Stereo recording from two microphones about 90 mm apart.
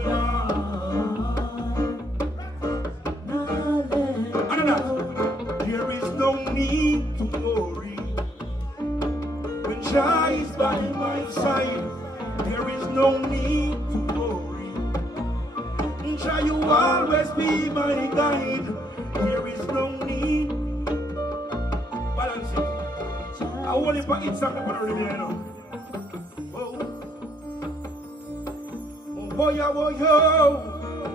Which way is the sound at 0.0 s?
45° left (ahead or behind).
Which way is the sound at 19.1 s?
30° left (ahead or behind).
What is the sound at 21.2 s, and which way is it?
Music, 40° left (ahead or behind).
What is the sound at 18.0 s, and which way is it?
Music, 40° left (ahead or behind).